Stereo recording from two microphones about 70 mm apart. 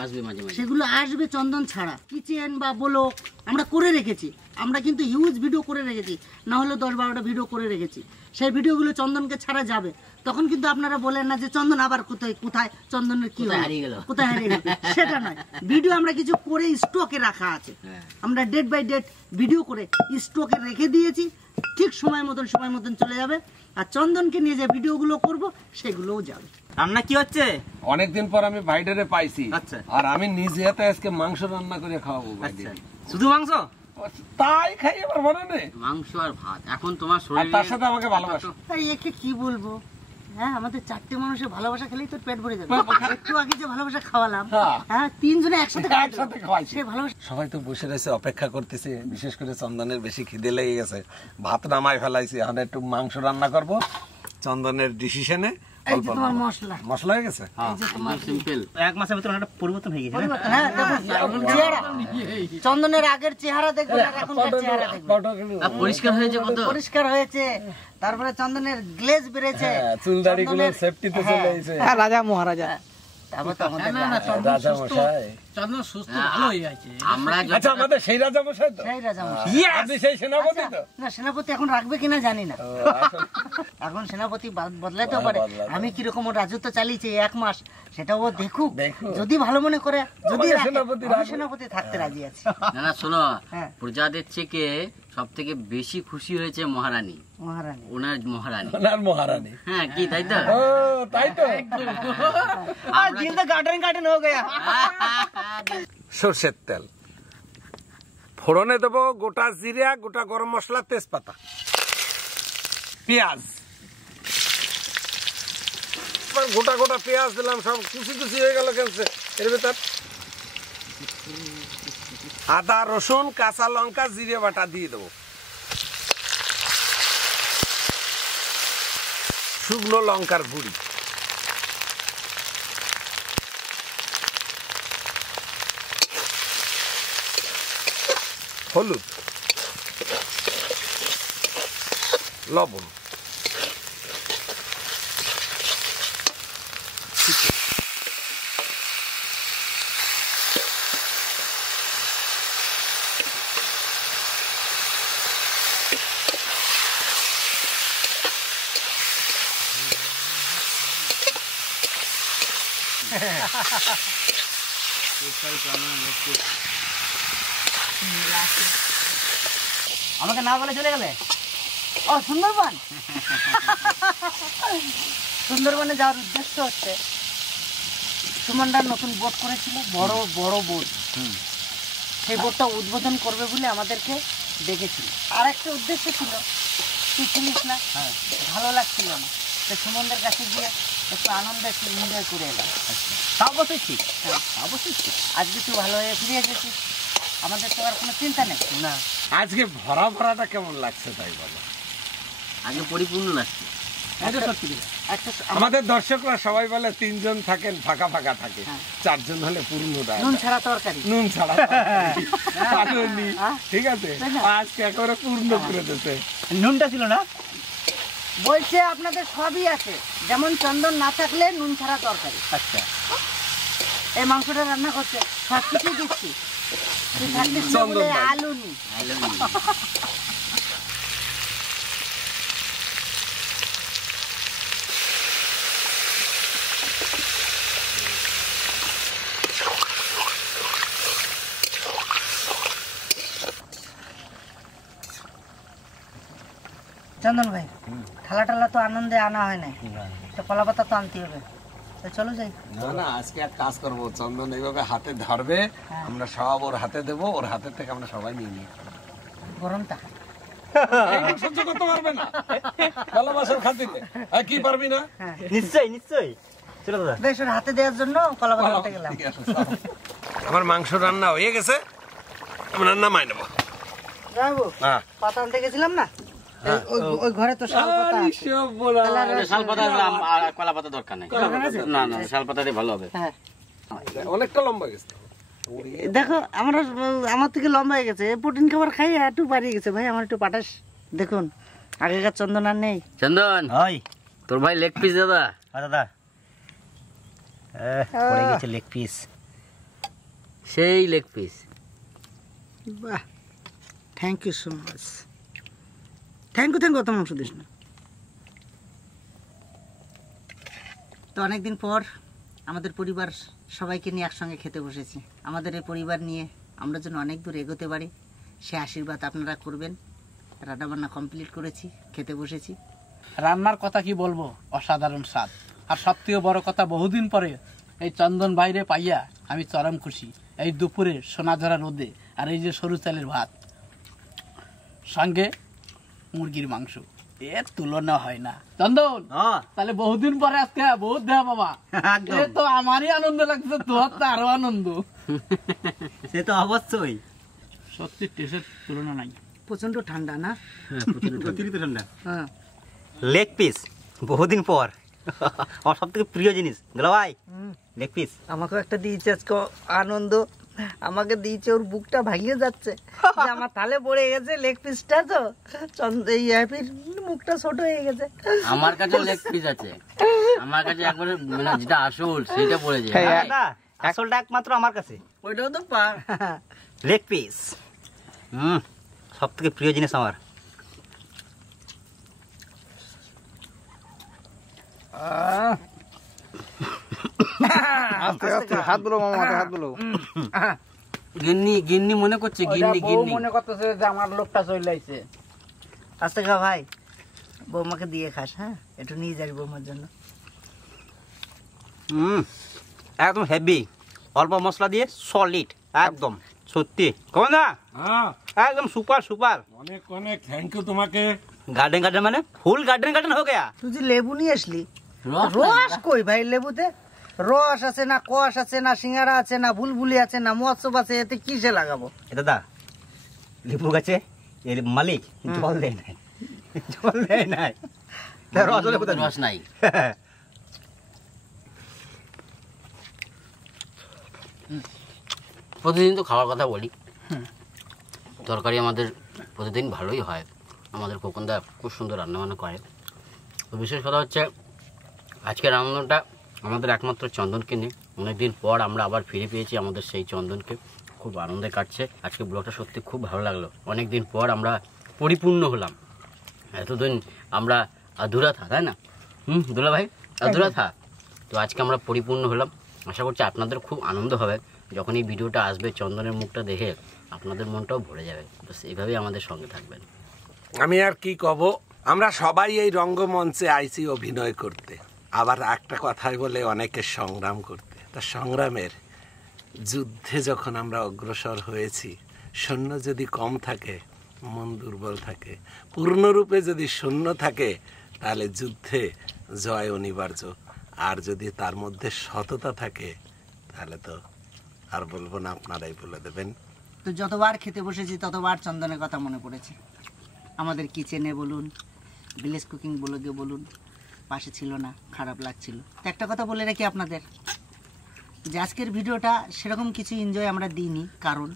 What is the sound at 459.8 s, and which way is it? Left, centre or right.
Speech, centre.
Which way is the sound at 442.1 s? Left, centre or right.
Right.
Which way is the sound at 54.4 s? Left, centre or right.
Right.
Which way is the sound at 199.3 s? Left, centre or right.
Right.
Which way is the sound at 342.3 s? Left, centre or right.
Centre.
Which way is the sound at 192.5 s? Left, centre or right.
Right.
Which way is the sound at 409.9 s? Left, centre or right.
Left.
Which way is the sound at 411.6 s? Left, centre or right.
Centre.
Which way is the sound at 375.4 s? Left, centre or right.
Left.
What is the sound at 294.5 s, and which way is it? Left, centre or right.
Speech, right.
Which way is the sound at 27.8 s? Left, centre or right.
Right.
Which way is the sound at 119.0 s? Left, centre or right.
Centre.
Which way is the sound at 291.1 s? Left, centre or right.
Centre.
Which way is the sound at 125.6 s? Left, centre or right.
Centre.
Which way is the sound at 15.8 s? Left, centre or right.
Centre.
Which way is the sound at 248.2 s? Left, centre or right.
Centre.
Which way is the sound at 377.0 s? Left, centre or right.
Right.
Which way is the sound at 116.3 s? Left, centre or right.
Centre.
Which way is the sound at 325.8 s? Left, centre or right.
Centre.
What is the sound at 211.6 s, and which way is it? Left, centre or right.
Speech, centre.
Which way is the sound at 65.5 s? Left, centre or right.
Centre.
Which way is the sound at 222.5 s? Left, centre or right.
Right.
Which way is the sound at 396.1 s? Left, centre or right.
Left.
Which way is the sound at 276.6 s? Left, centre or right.
Right.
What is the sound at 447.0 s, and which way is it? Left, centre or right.
Speech, centre.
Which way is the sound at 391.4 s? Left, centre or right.
Left.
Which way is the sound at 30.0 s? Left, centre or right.
Centre.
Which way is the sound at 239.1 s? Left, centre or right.
Centre.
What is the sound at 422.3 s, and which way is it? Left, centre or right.
Speech, centre.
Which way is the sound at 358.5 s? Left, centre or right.
Centre.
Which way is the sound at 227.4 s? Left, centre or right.
Right.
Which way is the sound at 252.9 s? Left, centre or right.
Left.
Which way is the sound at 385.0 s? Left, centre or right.
Left.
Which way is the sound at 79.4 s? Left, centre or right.
Centre.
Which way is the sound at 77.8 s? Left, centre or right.
Right.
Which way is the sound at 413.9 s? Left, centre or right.
Left.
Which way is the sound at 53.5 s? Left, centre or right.
Right.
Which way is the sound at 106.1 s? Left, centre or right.
Right.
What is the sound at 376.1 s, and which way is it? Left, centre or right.
Speech, centre.